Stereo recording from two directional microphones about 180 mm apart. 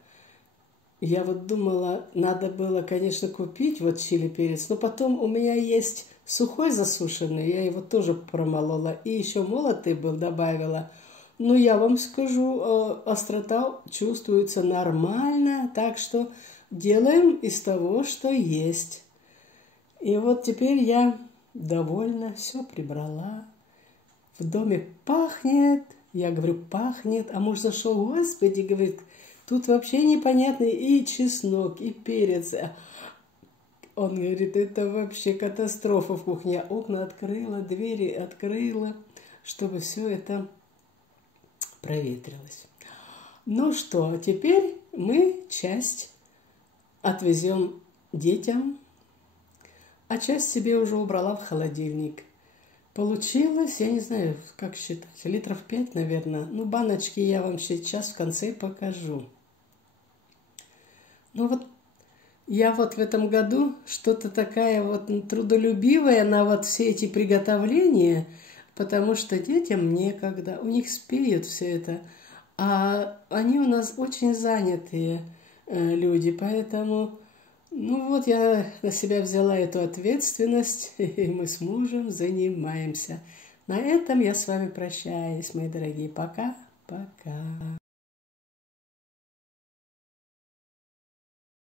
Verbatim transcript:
Я вот думала, надо было, конечно, купить вот чили перец, но потом у меня есть сухой засушенный, я его тоже промолола, и еще молотый был, добавила. Ну, я вам скажу, острота чувствуется нормально, так что делаем из того, что есть. И вот теперь я довольна, все прибрала. В доме пахнет, я говорю, пахнет, а муж зашел, господи, говорит, тут вообще непонятно и чеснок, и перец. Он говорит, это вообще катастрофа в кухне. Я окна открыла, двери открыла, чтобы все это проветрилось. Ну что, теперь мы часть отвезем детям, а часть себе уже убрала в холодильник. Получилось, я не знаю, как считать, литров пять, наверное. Ну, баночки я вам сейчас в конце покажу. Ну вот, я вот в этом году что-то такая вот трудолюбивая на вот все эти приготовления, потому что детям некогда, у них спеют все это, а они у нас очень занятые э, люди, поэтому, ну вот я на себя взяла эту ответственность, и мы с мужем занимаемся. На этом я с вами прощаюсь, мои дорогие, пока-пока.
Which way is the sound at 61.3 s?
45° left (ahead or behind).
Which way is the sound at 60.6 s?
45° left (ahead or behind).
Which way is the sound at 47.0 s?
40° left (ahead or behind).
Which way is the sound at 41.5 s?
45° left (ahead or behind).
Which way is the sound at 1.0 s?
40° left (ahead or behind).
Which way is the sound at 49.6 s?
45° left (ahead or behind).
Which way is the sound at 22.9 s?
40° left (ahead or behind).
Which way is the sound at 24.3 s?
40° left (ahead or behind).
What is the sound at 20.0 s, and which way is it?
Speech, 35° left (ahead or behind).